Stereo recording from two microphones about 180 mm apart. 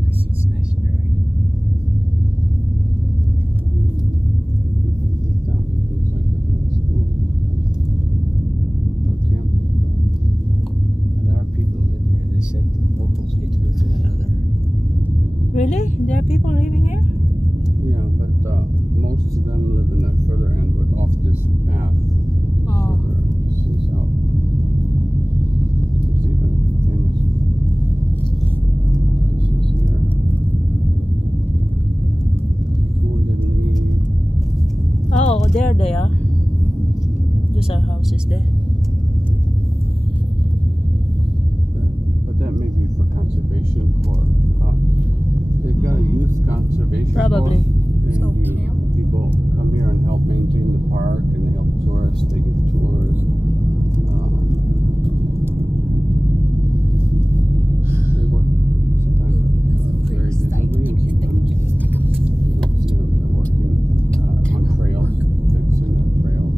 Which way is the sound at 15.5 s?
40° left (ahead or behind).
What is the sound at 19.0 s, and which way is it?
Vehicle, 50° right (ahead or behind).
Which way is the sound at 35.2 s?
40° left (ahead or behind).